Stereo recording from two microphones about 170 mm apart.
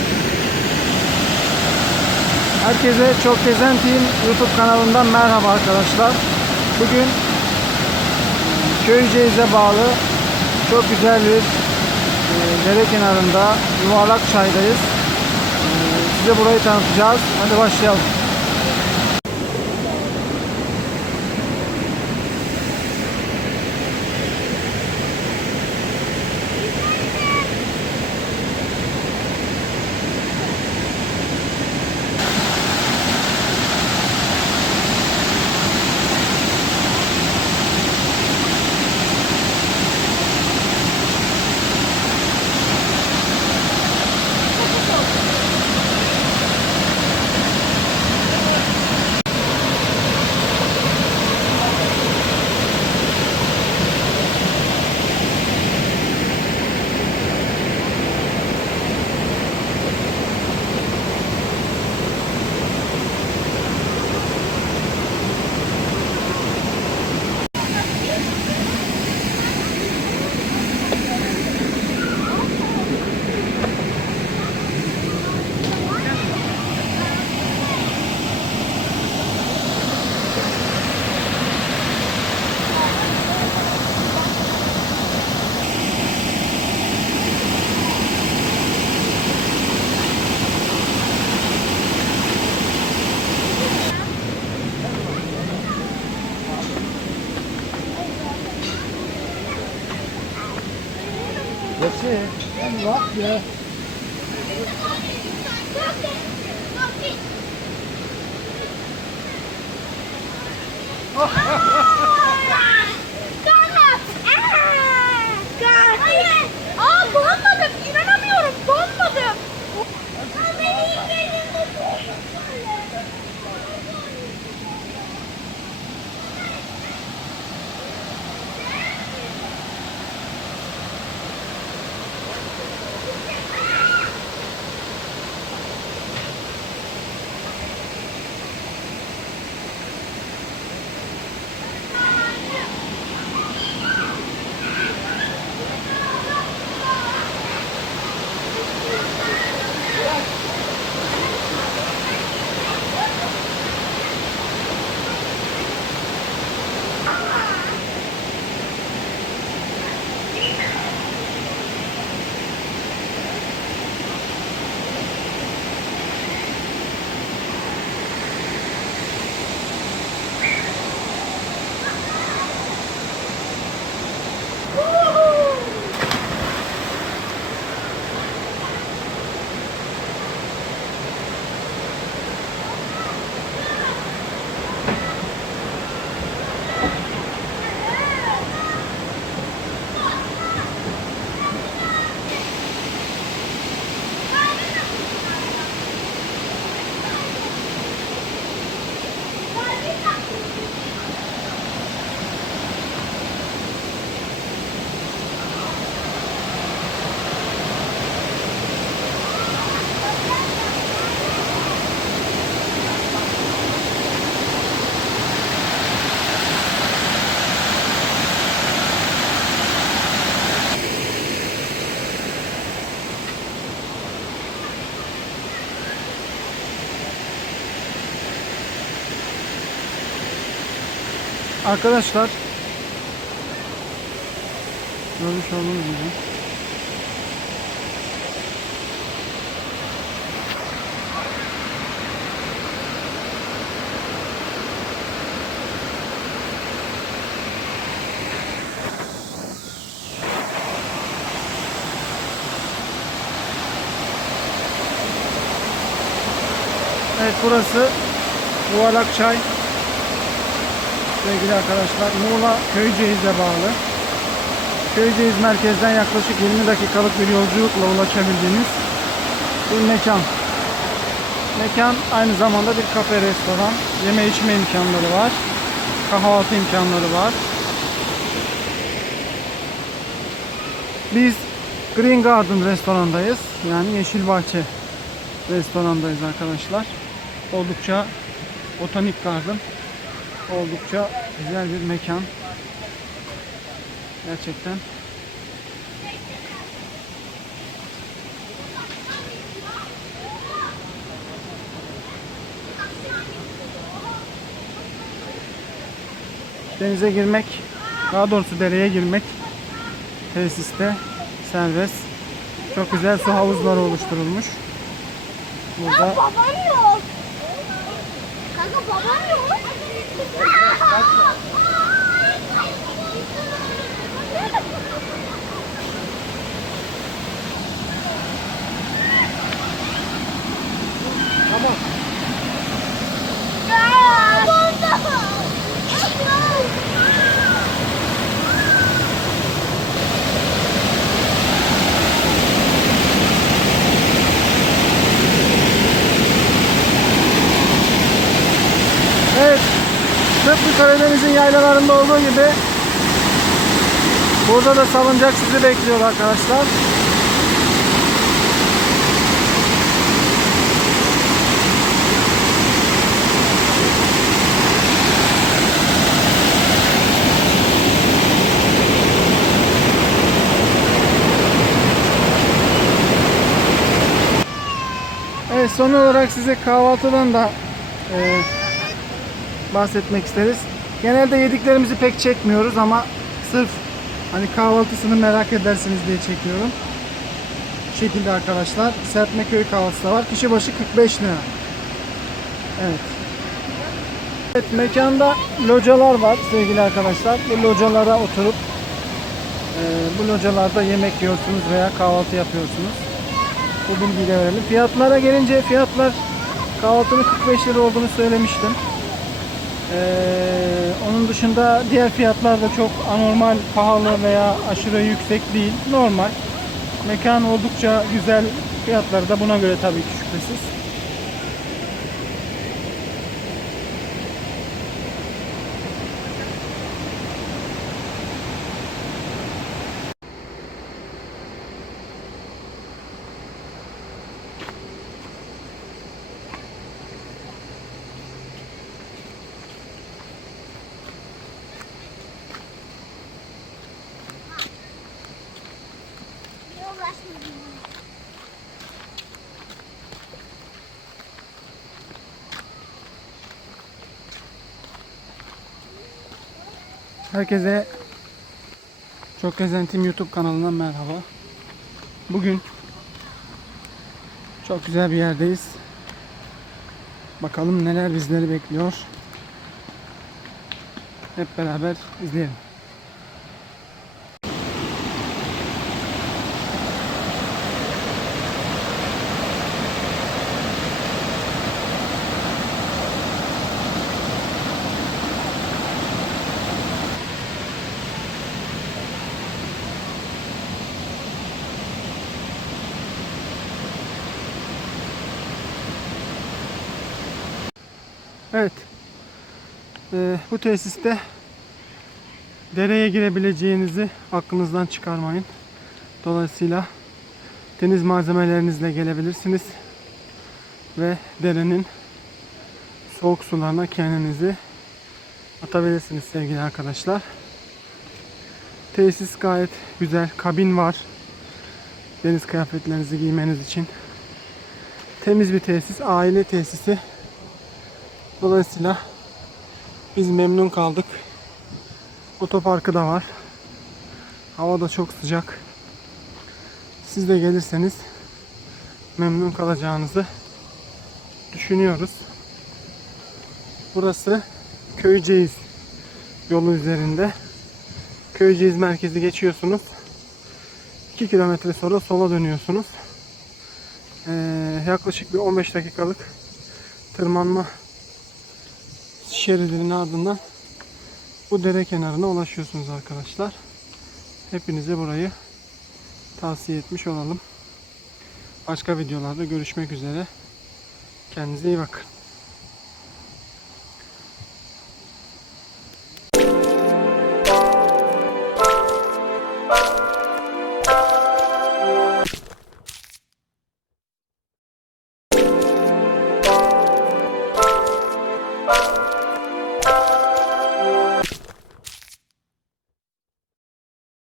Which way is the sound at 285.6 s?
5° right (ahead or behind).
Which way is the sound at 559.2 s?
35° right (ahead or behind).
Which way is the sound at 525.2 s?
10° right (ahead or behind).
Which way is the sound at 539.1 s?
15° right (ahead or behind).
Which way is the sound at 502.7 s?
5° right (ahead or behind).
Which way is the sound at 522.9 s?
15° right (ahead or behind).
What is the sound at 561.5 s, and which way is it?
Speech, 20° right (ahead or behind).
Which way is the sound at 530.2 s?
30° right (ahead or behind).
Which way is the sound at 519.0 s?
10° right (ahead or behind).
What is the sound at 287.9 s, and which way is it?
Speech, 5° left (ahead or behind).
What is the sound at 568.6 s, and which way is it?
Speech, 5° right (ahead or behind).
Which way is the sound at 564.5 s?
5° right (ahead or behind).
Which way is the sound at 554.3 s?
15° right (ahead or behind).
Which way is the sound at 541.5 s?
10° right (ahead or behind).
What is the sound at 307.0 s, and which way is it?
Speech, 10° right (ahead or behind).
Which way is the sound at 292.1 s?
5° right (ahead or behind).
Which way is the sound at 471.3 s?
10° right (ahead or behind).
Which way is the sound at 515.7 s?
10° right (ahead or behind).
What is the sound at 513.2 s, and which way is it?
Speech, 10° right (ahead or behind).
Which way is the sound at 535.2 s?
10° right (ahead or behind).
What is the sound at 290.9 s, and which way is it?
Speech, 5° right (ahead or behind).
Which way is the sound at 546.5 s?
5° right (ahead or behind).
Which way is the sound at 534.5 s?
20° right (ahead or behind).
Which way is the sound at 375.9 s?
15° right (ahead or behind).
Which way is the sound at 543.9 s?
25° right (ahead or behind).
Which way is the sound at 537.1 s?
25° right (ahead or behind).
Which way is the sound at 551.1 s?
15° right (ahead or behind).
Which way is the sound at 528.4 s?
15° right (ahead or behind).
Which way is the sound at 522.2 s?
10° right (ahead or behind).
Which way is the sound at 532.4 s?
20° right (ahead or behind).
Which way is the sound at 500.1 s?
10° right (ahead or behind).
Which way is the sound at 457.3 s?
10° right (ahead or behind).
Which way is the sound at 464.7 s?
25° right (ahead or behind).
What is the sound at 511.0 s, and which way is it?
Speech, 10° right (ahead or behind).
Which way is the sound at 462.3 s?
5° right (ahead or behind).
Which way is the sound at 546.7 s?
15° right (ahead or behind).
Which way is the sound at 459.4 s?
20° right (ahead or behind).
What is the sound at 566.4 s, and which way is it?
Speech, 15° right (ahead or behind).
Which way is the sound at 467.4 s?
25° right (ahead or behind).